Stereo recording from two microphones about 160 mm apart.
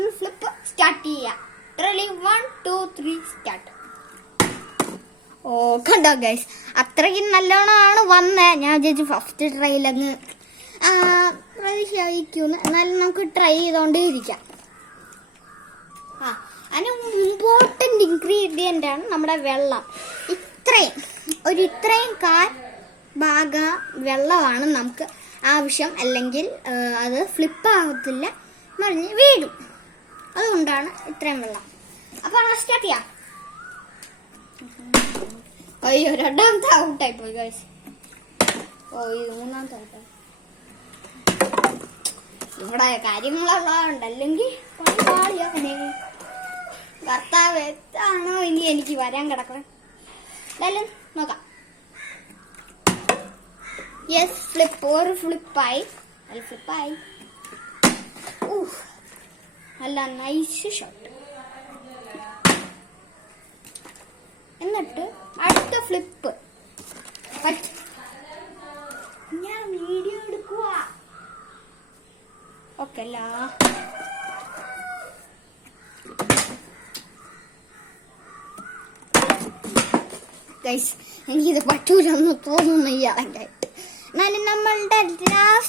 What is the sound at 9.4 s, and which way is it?
A woman's voice, 20° left (ahead or behind).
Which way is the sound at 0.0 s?
25° left (ahead or behind).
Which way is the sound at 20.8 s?
20° left (ahead or behind).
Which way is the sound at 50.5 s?
30° left (ahead or behind).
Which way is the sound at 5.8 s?
70° left (ahead or behind).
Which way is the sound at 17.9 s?
15° left (ahead or behind).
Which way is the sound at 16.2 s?
30° left (ahead or behind).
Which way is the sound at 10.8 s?
25° left (ahead or behind).